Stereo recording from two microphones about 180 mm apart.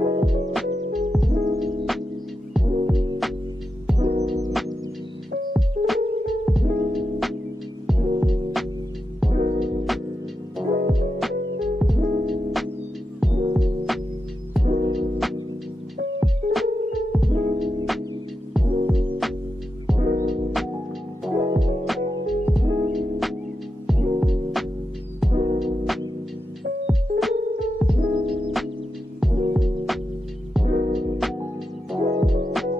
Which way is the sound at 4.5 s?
Centre (ahead or behind).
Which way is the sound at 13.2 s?
Centre (ahead or behind).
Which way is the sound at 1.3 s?
45° right (ahead or behind).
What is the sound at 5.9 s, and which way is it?
Music, centre (ahead or behind).